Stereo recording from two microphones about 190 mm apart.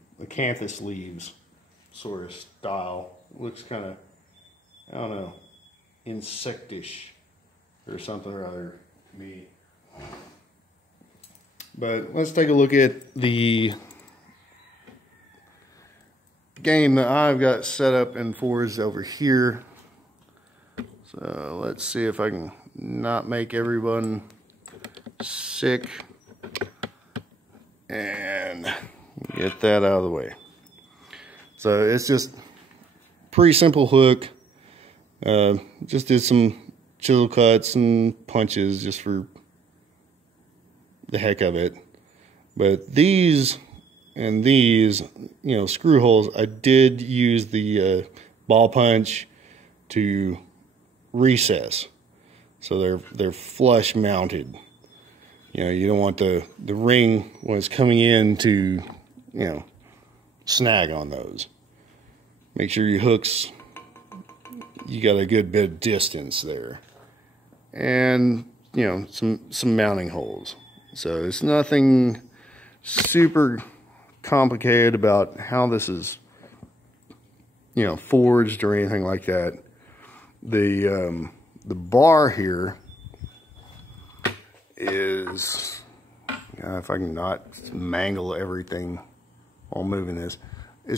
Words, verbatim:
acanthus leaves sort of style. Looks kind of, I don't know, insectish or something or other to me. But let's take a look at the game that I've got set up in fours over here. So let's see if I can not make everyone sick and get that out of the way. So it's just pretty simple hook. Uh, just did some chisel cuts and punches just for the heck of it. But these and these, you know, screw holes, I did use the uh, ball punch to recess. So they're they're flush mounted. You know, you don't want the, the ring when it's coming in to, you know, snag on those. Make sure your hooks, you got a good bit of distance there. And, you know, some, some mounting holes. So it's nothing super complicated about how this is, you know, forged or anything like that. The, um, the bar here is, uh, if I can not mangle everything while moving this,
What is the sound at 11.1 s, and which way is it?
Speech, 40° left (ahead or behind).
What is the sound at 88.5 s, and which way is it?
Speech, 15° left (ahead or behind).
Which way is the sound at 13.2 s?
30° left (ahead or behind).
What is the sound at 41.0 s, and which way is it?
Speech, 35° right (ahead or behind).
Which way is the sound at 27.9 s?
5° right (ahead or behind).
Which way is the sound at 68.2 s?
Centre (ahead or behind).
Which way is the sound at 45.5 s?
35° right (ahead or behind).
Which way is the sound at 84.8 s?
10° left (ahead or behind).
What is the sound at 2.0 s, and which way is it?
Speech, 25° left (ahead or behind).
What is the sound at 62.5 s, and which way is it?
Speech, 35° right (ahead or behind).